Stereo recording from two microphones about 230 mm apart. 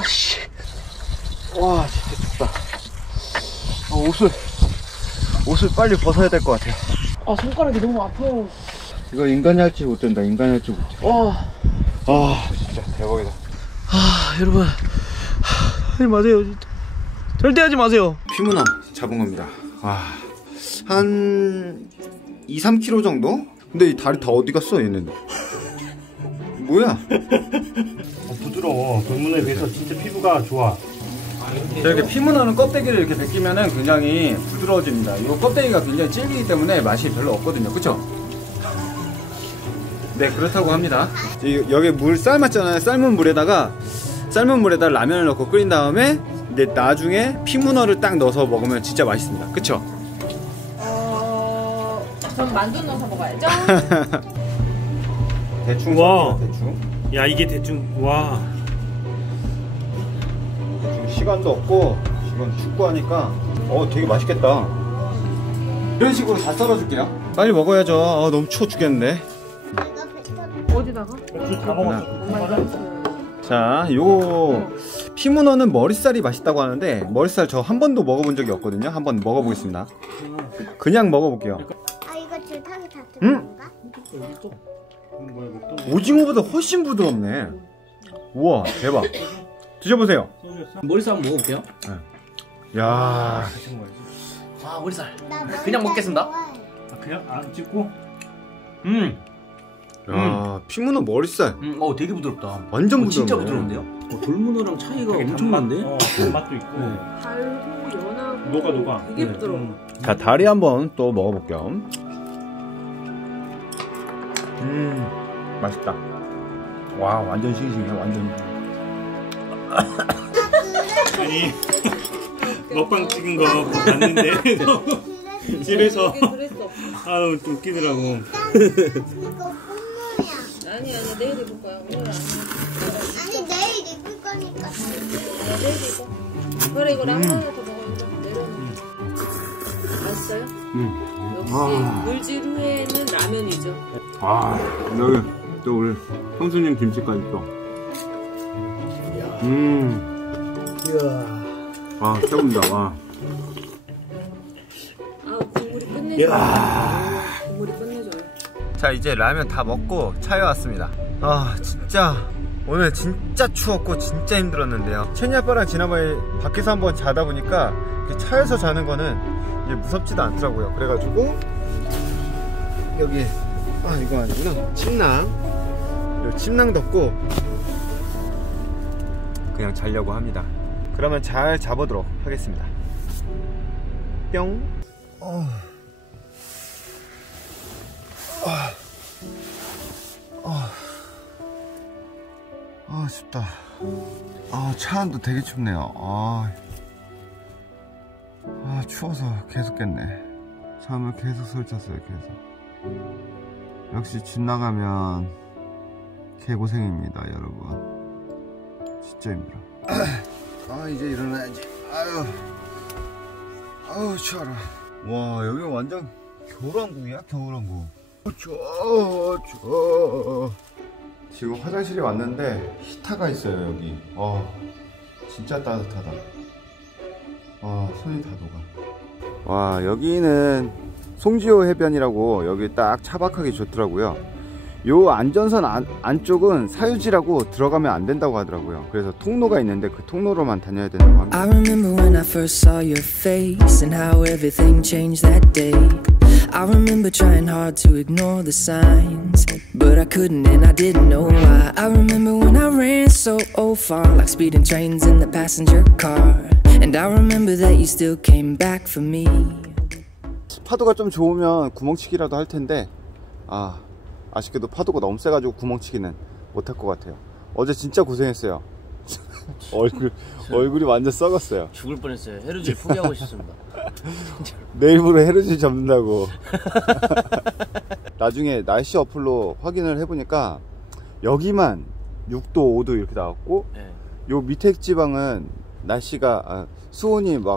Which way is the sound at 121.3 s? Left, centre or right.
Left.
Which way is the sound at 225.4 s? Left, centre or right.
Centre.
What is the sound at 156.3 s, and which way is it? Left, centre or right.
Gasp, centre.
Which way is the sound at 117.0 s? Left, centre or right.
Centre.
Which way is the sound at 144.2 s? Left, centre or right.
Centre.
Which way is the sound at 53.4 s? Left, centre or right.
Centre.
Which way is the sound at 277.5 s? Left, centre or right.
Centre.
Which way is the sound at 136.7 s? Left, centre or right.
Left.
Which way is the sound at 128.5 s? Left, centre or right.
Right.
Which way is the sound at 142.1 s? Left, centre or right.
Right.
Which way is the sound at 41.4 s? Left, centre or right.
Centre.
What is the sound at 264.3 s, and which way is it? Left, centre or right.
Speech, centre.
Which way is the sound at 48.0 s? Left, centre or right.
Centre.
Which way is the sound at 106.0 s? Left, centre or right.
Right.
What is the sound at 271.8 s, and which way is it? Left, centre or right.
Speech, centre.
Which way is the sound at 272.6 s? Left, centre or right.
Right.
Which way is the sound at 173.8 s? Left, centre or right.
Right.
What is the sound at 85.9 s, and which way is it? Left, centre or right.
Speech, centre.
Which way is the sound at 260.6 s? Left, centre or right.
Centre.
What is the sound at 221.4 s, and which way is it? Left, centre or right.
Speech, centre.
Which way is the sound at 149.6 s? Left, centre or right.
Centre.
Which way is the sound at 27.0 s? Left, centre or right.
Left.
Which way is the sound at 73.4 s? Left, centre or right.
Centre.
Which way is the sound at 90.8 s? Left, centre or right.
Right.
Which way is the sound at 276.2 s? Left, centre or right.
Centre.